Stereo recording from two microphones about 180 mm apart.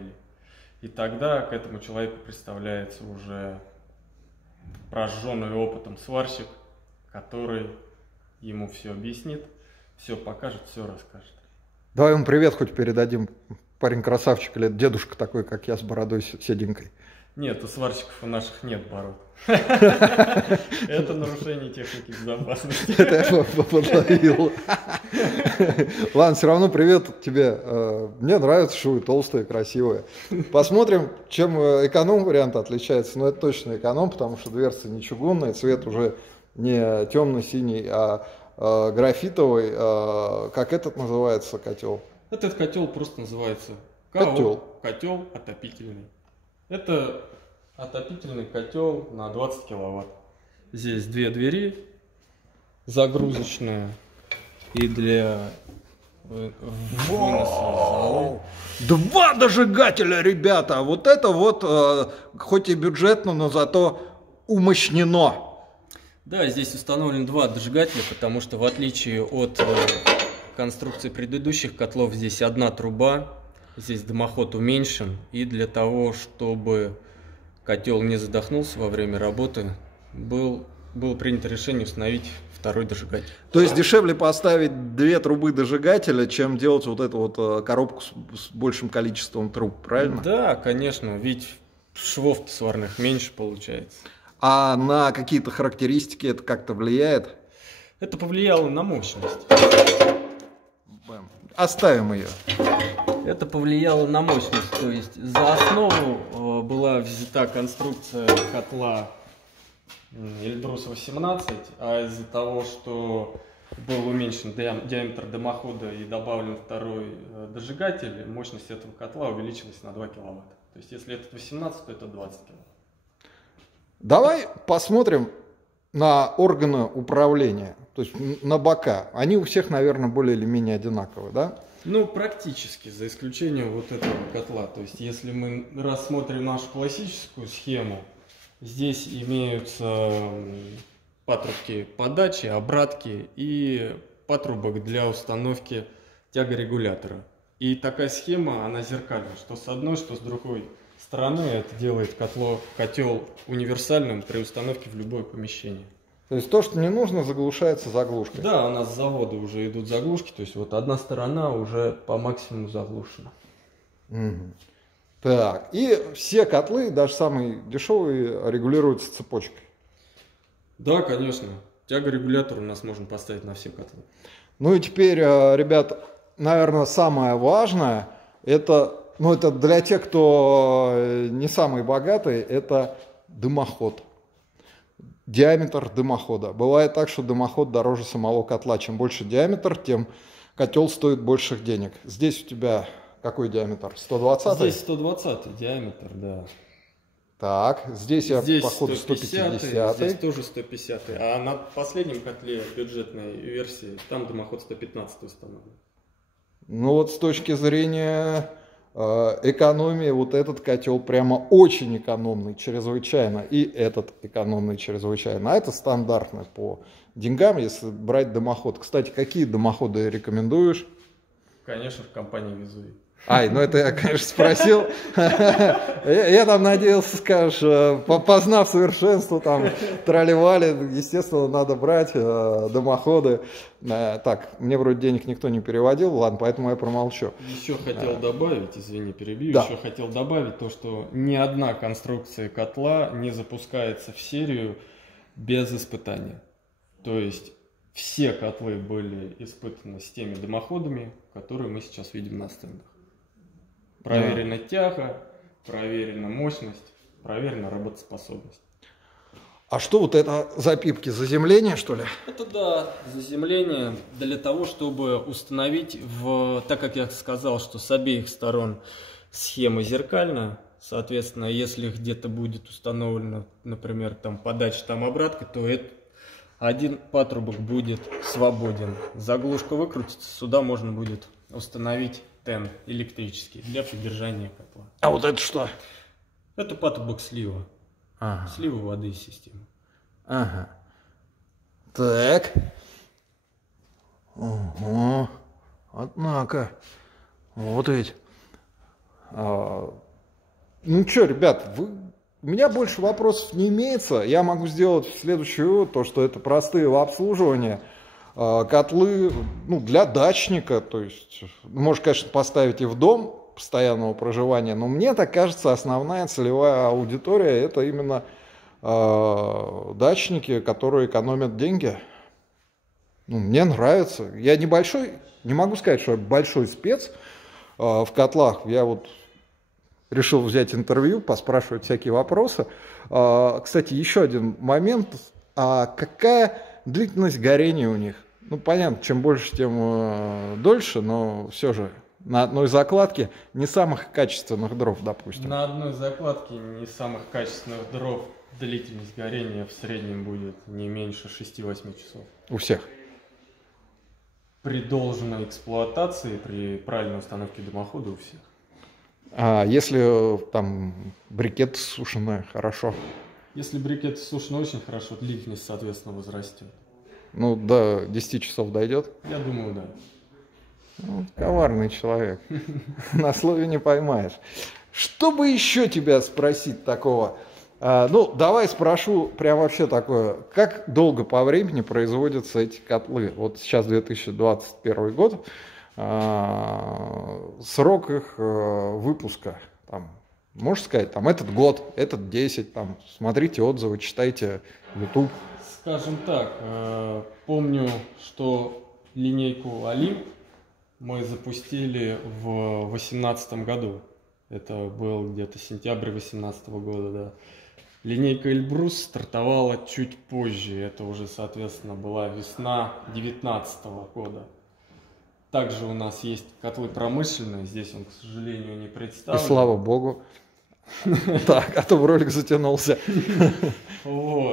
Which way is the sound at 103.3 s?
70° right (ahead or behind).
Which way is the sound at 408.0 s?
50° right (ahead or behind).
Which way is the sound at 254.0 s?
55° left (ahead or behind).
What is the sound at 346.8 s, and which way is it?
Speech, centre (ahead or behind).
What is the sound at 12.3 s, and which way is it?
A man's voice, centre (ahead or behind).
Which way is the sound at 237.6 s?
60° left (ahead or behind).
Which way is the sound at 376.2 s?
10° left (ahead or behind).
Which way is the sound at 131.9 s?
75° right (ahead or behind).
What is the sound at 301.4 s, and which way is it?
Speech, centre (ahead or behind).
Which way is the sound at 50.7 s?
75° right (ahead or behind).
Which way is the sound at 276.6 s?
35° left (ahead or behind).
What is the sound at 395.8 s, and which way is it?
Speech, 40° right (ahead or behind).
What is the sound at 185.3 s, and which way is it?
A man's voice, 5° right (ahead or behind).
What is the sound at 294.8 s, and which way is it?
Speech, centre (ahead or behind).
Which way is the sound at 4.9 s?
10° left (ahead or behind).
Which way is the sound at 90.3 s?
70° right (ahead or behind).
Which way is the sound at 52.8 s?
30° right (ahead or behind).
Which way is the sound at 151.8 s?
60° right (ahead or behind).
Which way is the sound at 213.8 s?
10° right (ahead or behind).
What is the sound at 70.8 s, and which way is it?
Speech, 70° right (ahead or behind).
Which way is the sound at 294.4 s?
20° right (ahead or behind).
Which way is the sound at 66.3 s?
55° right (ahead or behind).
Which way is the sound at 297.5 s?
Centre (ahead or behind).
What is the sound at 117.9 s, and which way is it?
Speech, 5° right (ahead or behind).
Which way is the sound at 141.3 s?
60° right (ahead or behind).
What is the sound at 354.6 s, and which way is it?
Speech, 20° left (ahead or behind).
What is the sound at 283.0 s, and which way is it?
Speech, 30° left (ahead or behind).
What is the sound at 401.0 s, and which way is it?
Speech, 45° right (ahead or behind).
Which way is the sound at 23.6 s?
5° left (ahead or behind).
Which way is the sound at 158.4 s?
55° right (ahead or behind).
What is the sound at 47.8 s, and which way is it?
A man's voice, 40° right (ahead or behind).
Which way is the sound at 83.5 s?
Centre (ahead or behind).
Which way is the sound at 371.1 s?
10° right (ahead or behind).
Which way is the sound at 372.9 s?
10° left (ahead or behind).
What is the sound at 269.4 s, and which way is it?
A man's voice, 35° left (ahead or behind).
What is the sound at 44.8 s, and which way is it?
Speech, 65° right (ahead or behind).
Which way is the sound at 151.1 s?
45° right (ahead or behind).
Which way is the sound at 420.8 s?
25° right (ahead or behind).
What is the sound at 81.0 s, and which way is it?
Speech, 80° right.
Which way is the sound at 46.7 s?
55° right (ahead or behind).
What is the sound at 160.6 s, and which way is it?
A man's voice, 20° right (ahead or behind).